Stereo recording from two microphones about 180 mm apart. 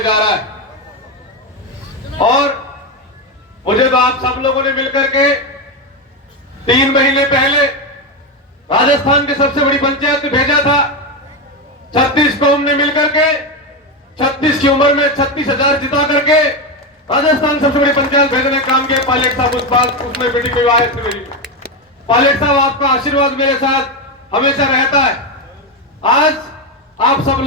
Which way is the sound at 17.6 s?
30° left (ahead or behind).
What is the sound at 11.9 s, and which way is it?
A man's voice, 25° left (ahead or behind).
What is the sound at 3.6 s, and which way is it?
A man's voice, 25° left (ahead or behind).